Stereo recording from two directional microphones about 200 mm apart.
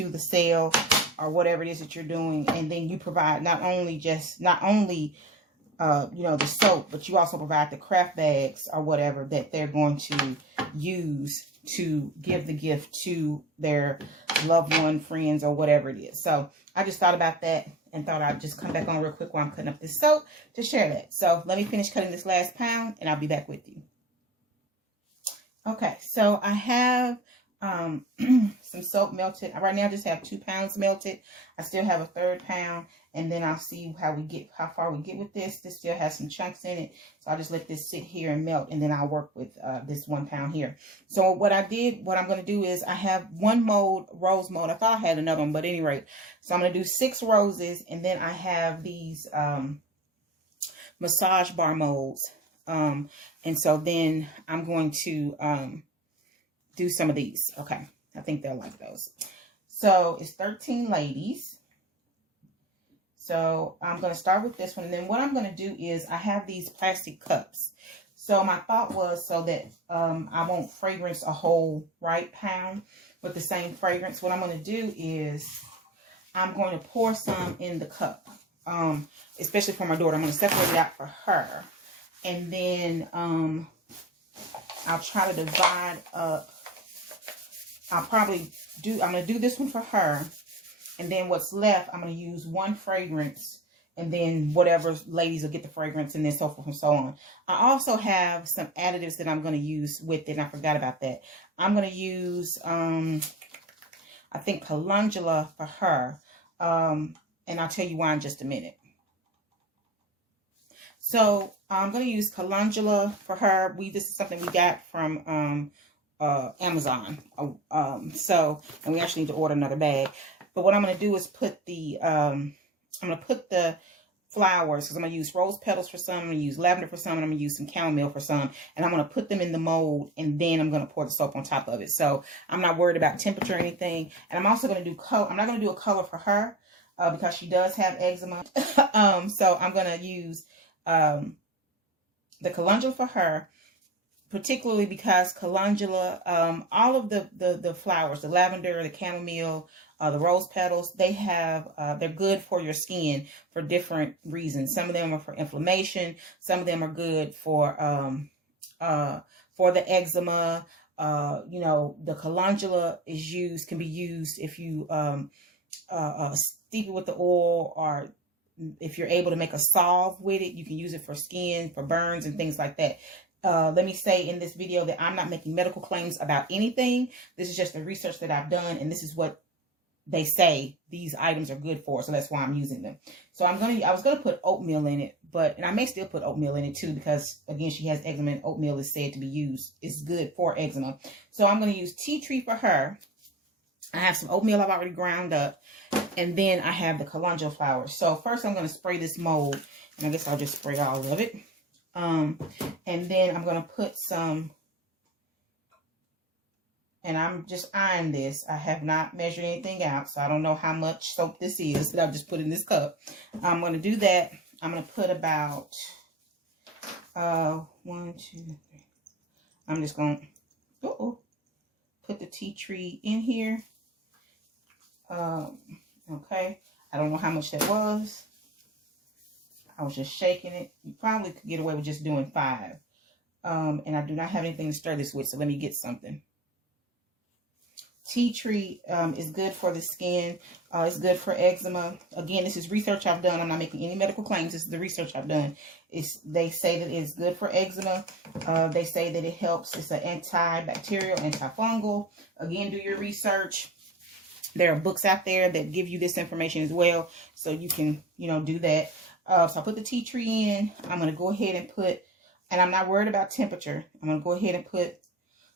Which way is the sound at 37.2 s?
45° right (ahead or behind).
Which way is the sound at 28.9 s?
45° right (ahead or behind).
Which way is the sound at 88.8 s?
40° right (ahead or behind).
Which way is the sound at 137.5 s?
40° right (ahead or behind).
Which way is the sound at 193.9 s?
45° right (ahead or behind).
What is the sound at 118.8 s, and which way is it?
Speech, 35° right (ahead or behind).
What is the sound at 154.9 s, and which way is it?
Speech, 45° right (ahead or behind).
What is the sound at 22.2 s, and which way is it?
Speech, 45° right (ahead or behind).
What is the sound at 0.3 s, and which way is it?
Speech, 40° right (ahead or behind).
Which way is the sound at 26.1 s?
45° right (ahead or behind).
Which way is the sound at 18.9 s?
50° right (ahead or behind).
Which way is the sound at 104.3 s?
45° right (ahead or behind).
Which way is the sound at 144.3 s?
45° right (ahead or behind).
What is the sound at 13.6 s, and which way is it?
Speech, 40° right (ahead or behind).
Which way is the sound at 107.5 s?
40° right (ahead or behind).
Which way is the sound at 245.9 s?
40° right (ahead or behind).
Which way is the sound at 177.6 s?
45° right (ahead or behind).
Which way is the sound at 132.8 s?
40° right (ahead or behind).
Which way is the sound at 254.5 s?
40° right (ahead or behind).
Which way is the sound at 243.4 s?
40° right (ahead or behind).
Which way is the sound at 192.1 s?
45° right (ahead or behind).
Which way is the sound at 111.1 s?
45° right (ahead or behind).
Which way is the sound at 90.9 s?
40° right (ahead or behind).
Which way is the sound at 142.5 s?
45° right (ahead or behind).